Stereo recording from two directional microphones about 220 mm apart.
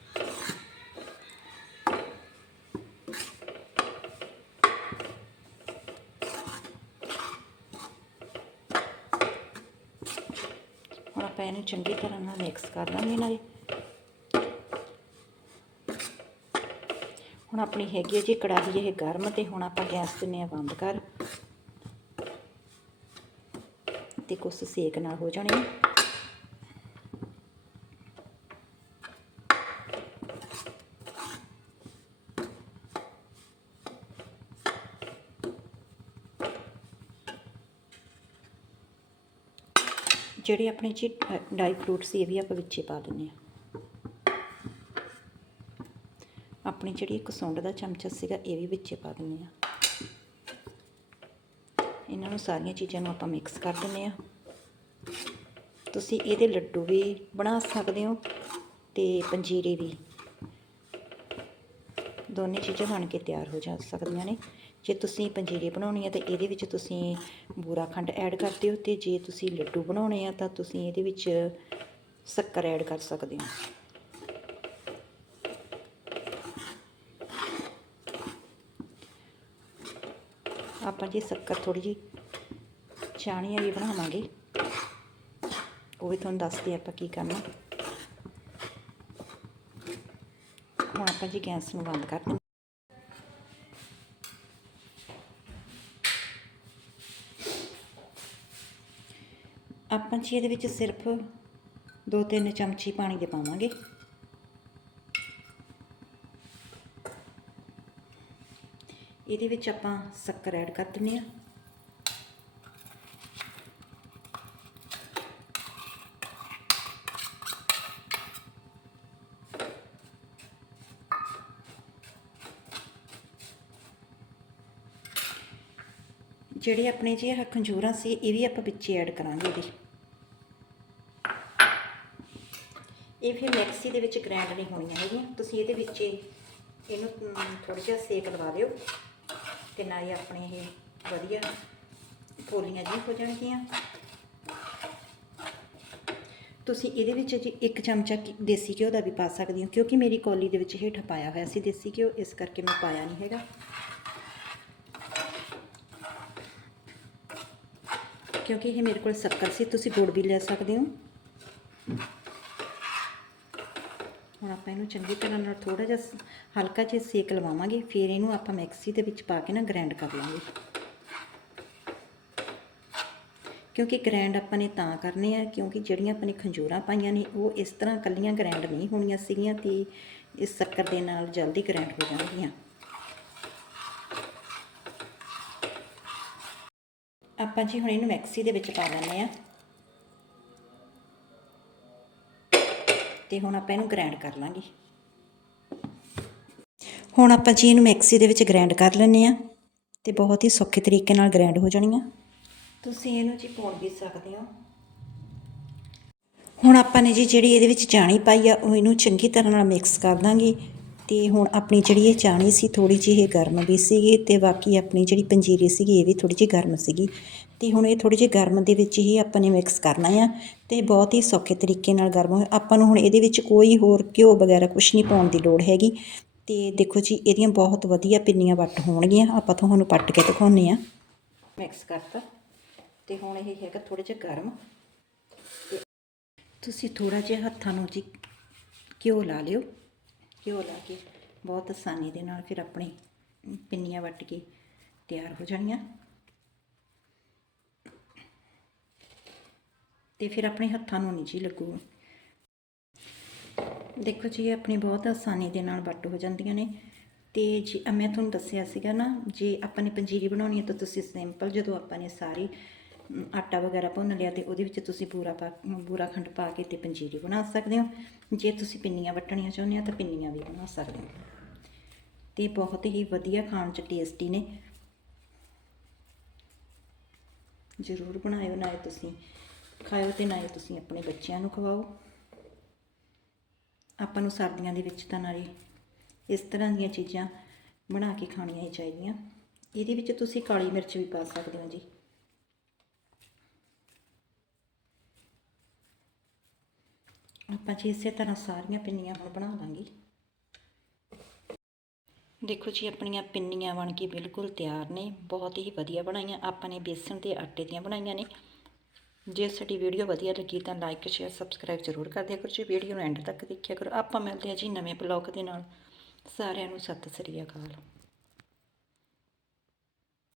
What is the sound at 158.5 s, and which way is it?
A woman's voice, 55° left (ahead or behind).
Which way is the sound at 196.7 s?
40° left (ahead or behind).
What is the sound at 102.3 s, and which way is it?
Speech, 35° left (ahead or behind).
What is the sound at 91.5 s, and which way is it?
Speech, 5° left (ahead or behind).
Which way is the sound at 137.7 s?
50° left (ahead or behind).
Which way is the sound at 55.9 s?
Centre (ahead or behind).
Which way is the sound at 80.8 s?
Centre (ahead or behind).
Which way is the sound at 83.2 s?
Centre (ahead or behind).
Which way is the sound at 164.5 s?
50° left (ahead or behind).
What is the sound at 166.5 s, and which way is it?
A woman's voice, 50° left (ahead or behind).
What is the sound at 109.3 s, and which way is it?
A woman's voice, 50° left (ahead or behind).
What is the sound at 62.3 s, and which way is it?
Speech, centre (ahead or behind).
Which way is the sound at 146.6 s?
55° left (ahead or behind).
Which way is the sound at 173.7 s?
50° left (ahead or behind).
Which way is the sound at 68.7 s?
Centre (ahead or behind).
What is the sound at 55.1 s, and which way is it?
Filing, centre (ahead or behind).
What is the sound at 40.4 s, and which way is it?
Speech, centre (ahead or behind).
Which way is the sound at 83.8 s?
Centre (ahead or behind).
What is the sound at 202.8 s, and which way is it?
A woman's voice, 50° left (ahead or behind).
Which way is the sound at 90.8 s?
5° left (ahead or behind).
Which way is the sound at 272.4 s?
50° left (ahead or behind).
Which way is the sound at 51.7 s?
5° left (ahead or behind).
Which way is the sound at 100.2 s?
35° left (ahead or behind).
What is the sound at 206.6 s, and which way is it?
A woman's voice, 40° left (ahead or behind).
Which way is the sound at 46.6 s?
Centre (ahead or behind).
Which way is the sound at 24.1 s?
10° left (ahead or behind).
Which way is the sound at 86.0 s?
5° left (ahead or behind).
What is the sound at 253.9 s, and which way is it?
Speech, 50° left (ahead or behind).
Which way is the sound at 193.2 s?
35° left (ahead or behind).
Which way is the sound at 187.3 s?
30° left (ahead or behind).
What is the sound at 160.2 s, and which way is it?
A woman's voice, 45° left (ahead or behind).